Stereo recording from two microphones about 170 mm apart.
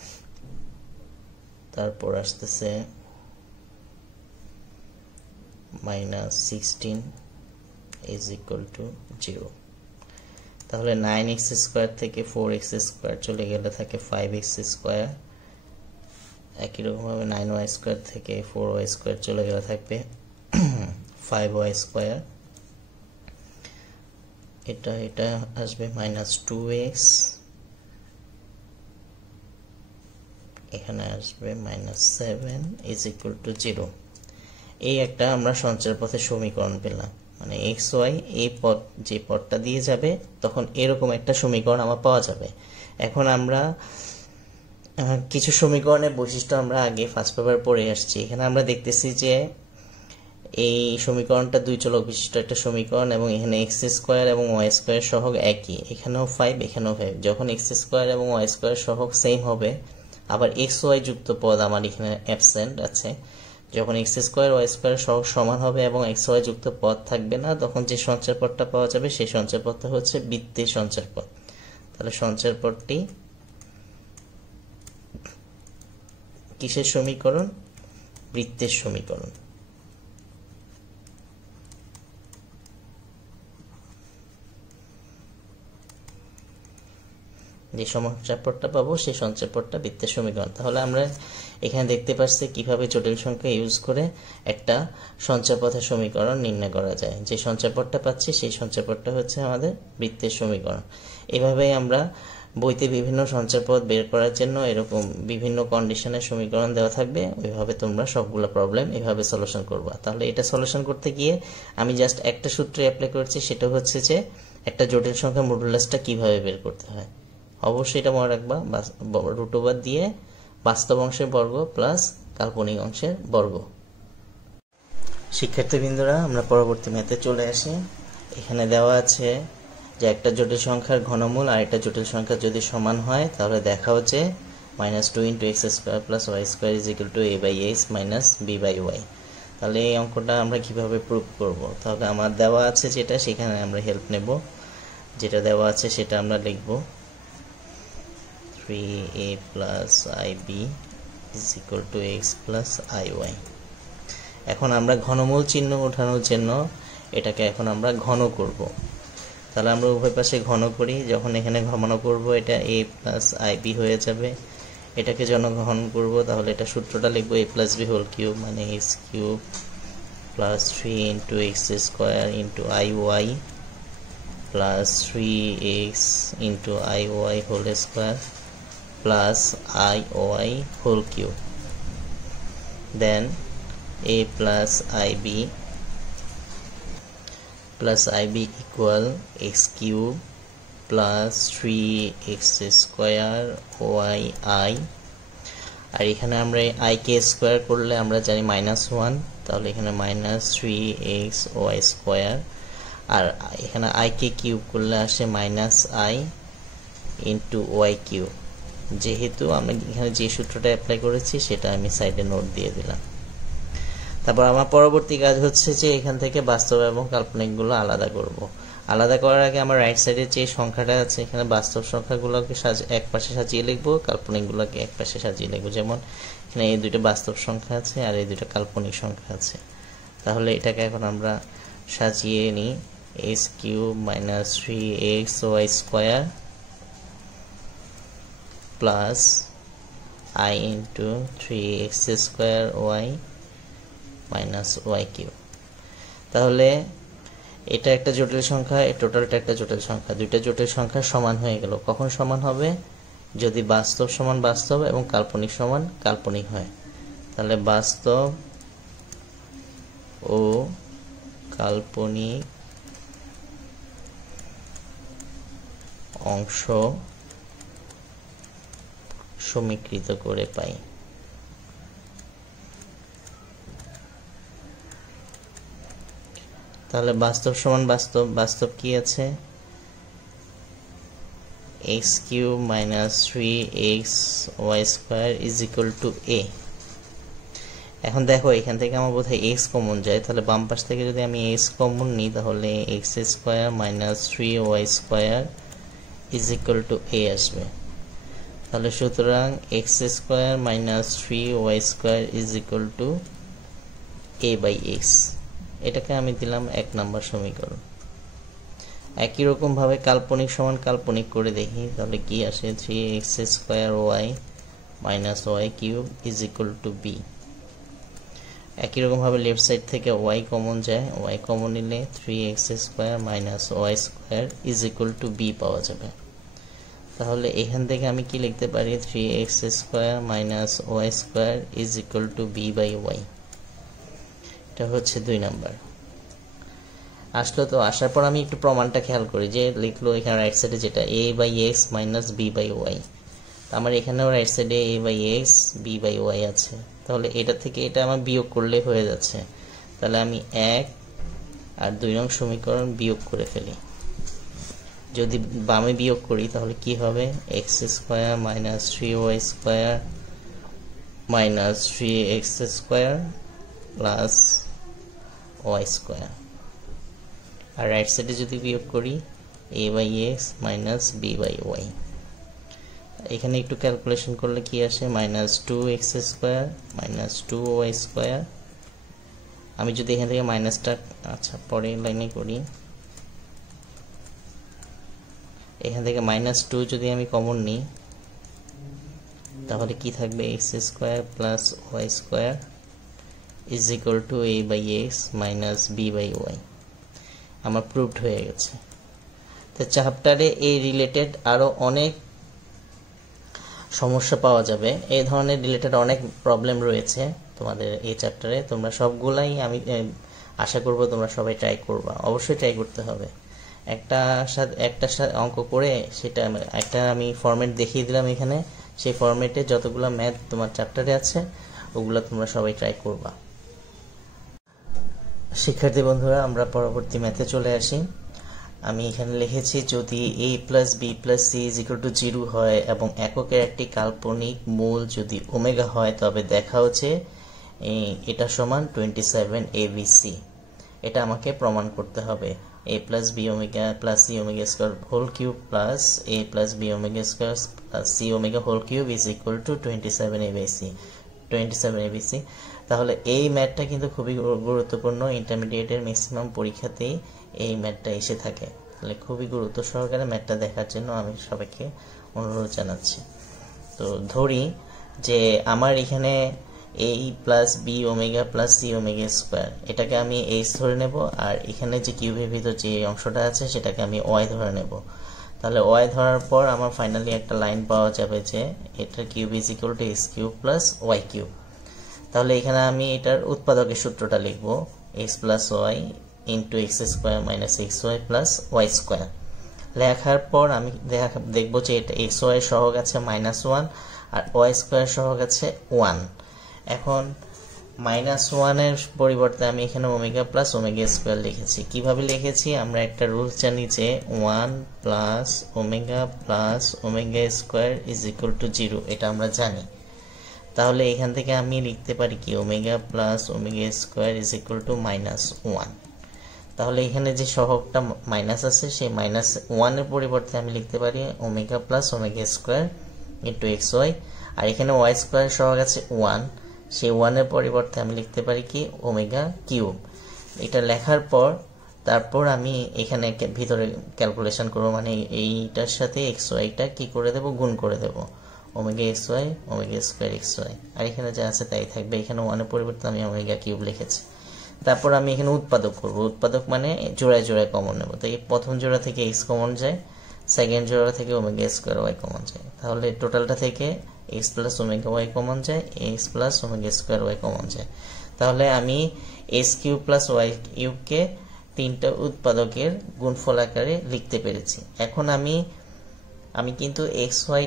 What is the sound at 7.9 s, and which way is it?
Speech, 45° right (ahead or behind).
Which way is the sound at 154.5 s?
45° right (ahead or behind).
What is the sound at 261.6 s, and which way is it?
Speech, 45° right (ahead or behind).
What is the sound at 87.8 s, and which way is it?
Speech, 40° right (ahead or behind).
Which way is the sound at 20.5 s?
45° right (ahead or behind).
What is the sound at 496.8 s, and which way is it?
Speech, 30° right (ahead or behind).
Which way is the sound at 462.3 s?
30° right (ahead or behind).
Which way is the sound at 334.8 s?
40° right (ahead or behind).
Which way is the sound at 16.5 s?
40° right (ahead or behind).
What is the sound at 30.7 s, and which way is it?
Speech, 45° right (ahead or behind).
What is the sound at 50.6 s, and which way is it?
Speech, 35° right (ahead or behind).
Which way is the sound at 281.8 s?
45° right (ahead or behind).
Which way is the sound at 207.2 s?
40° right (ahead or behind).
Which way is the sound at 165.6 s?
45° right (ahead or behind).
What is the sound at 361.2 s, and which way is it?
Speech, 40° right (ahead or behind).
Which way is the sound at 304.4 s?
40° right (ahead or behind).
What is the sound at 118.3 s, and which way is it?
A man's voice, 35° right (ahead or behind).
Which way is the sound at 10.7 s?
45° right (ahead or behind).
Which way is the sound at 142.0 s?
40° right (ahead or behind).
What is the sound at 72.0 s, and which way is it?
Speech, 40° right (ahead or behind).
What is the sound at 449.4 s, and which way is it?
Speech, 20° right (ahead or behind).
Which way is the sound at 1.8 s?
45° right (ahead or behind).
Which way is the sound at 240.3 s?
40° right (ahead or behind).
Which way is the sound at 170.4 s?
45° right (ahead or behind).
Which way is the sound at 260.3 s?
45° right (ahead or behind).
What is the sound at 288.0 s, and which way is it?
Speech, 40° right (ahead or behind).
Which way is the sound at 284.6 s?
45° right (ahead or behind).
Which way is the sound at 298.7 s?
40° right (ahead or behind).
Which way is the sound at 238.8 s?
40° right (ahead or behind).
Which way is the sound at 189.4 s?
45° right (ahead or behind).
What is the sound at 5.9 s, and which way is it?
Speech, 45° right (ahead or behind).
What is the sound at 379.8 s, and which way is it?
Speech, 35° right (ahead or behind).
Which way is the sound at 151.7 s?
45° right (ahead or behind).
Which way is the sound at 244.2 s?
35° right (ahead or behind).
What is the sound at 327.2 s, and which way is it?
Speech, 35° right (ahead or behind).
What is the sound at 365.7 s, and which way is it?
Speech, 35° right (ahead or behind).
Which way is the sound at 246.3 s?
40° right (ahead or behind).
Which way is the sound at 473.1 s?
25° right (ahead or behind).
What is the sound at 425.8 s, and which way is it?
A man's voice, 15° right (ahead or behind).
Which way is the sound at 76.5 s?
40° right (ahead or behind).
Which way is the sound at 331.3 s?
40° right (ahead or behind).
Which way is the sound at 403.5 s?
20° right (ahead or behind).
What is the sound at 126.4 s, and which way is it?
Speech, 20° right (ahead or behind).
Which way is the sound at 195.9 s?
40° right (ahead or behind).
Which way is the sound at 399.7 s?
35° right (ahead or behind).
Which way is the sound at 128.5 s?
35° right (ahead or behind).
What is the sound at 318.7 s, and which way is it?
Speech, 40° right (ahead or behind).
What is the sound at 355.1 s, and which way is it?
Speech, 40° right (ahead or behind).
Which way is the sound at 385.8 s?
35° right (ahead or behind).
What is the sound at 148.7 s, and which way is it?
A man's voice, 45° right (ahead or behind).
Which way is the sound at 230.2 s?
40° right (ahead or behind).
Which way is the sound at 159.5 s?
45° right (ahead or behind).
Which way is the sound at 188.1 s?
40° right (ahead or behind).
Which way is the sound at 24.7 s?
45° right (ahead or behind).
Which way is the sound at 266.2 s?
40° right (ahead or behind).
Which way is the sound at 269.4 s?
35° right (ahead or behind).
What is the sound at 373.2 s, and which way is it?
Speech, 40° right (ahead or behind).